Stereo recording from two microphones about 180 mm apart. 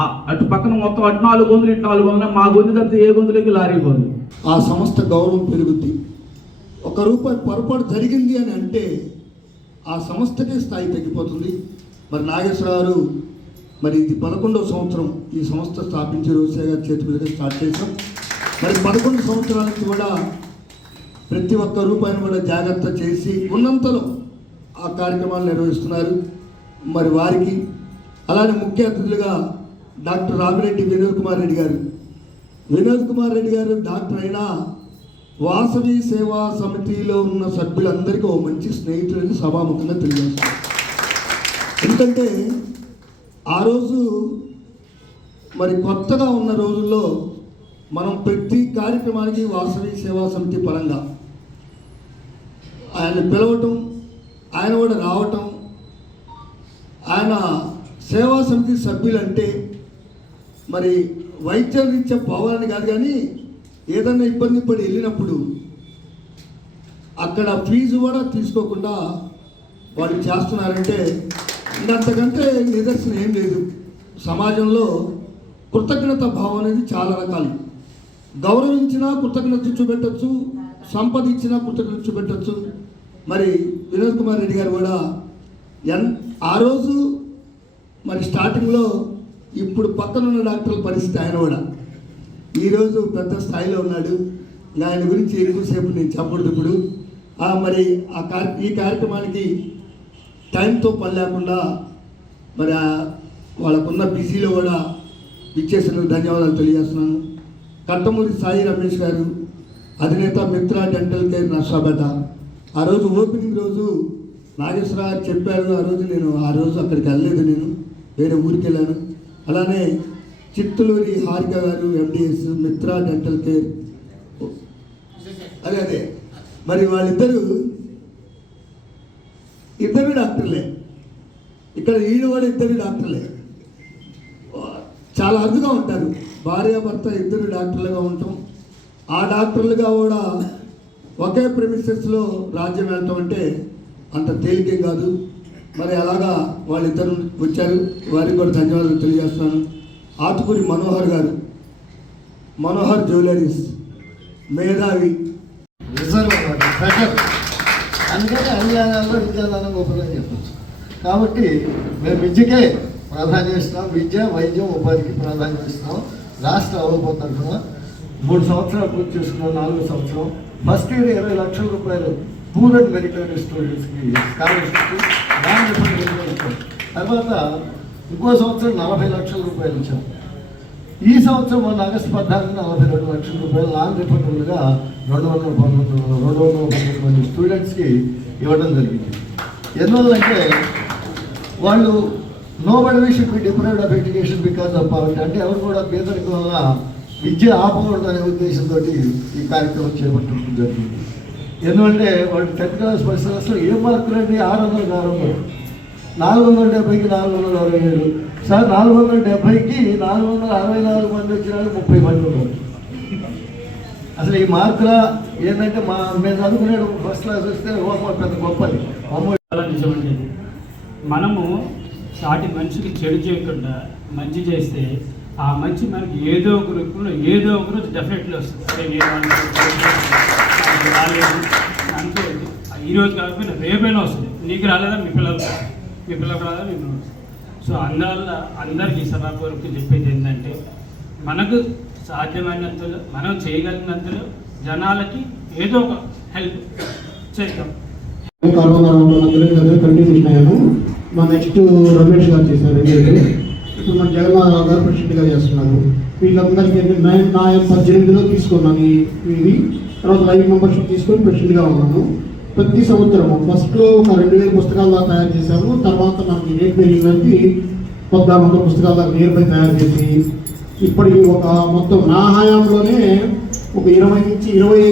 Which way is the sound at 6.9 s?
35° left (ahead or behind).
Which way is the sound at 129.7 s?
35° left (ahead or behind).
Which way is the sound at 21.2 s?
35° left (ahead or behind).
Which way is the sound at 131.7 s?
35° left (ahead or behind).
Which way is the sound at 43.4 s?
35° left (ahead or behind).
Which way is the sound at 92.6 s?
35° left (ahead or behind).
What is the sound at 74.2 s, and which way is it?
A man's voice, 35° left (ahead or behind).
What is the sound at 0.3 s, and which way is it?
Speech, centre (ahead or behind).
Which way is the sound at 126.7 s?
35° left (ahead or behind).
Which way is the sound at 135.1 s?
35° left (ahead or behind).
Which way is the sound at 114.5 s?
35° left (ahead or behind).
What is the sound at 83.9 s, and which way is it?
A man's voice, 35° left (ahead or behind).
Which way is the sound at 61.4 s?
35° left (ahead or behind).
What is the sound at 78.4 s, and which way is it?
A man's voice, 35° left (ahead or behind).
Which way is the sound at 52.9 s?
35° left (ahead or behind).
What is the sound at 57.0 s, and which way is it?
Speech, 35° left (ahead or behind).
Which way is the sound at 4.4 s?
35° left (ahead or behind).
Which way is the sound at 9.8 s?
35° left (ahead or behind).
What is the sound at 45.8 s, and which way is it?
Speech, 35° left (ahead or behind).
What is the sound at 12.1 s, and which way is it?
A man's voice, 35° left (ahead or behind).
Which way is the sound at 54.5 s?
35° left (ahead or behind).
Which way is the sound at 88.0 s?
35° left (ahead or behind).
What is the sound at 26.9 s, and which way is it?
A man's voice, 35° left (ahead or behind).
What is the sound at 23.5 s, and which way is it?
A man's voice, 35° left (ahead or behind).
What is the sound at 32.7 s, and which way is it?
A man's voice, 35° left (ahead or behind).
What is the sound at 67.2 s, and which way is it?
Speech, 35° left (ahead or behind).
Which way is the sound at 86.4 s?
35° left (ahead or behind).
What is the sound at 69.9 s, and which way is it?
A man's voice, 35° left (ahead or behind).